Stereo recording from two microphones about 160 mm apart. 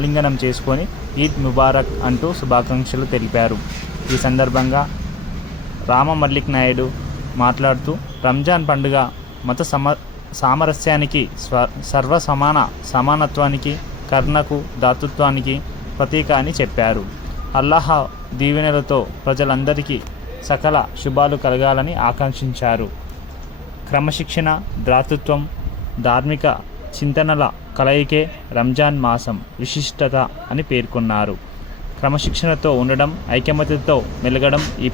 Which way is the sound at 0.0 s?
30° left (ahead or behind).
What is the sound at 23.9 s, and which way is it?
Speech, 55° left (ahead or behind).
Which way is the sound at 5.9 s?
20° left (ahead or behind).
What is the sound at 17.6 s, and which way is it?
A man's voice, 30° left (ahead or behind).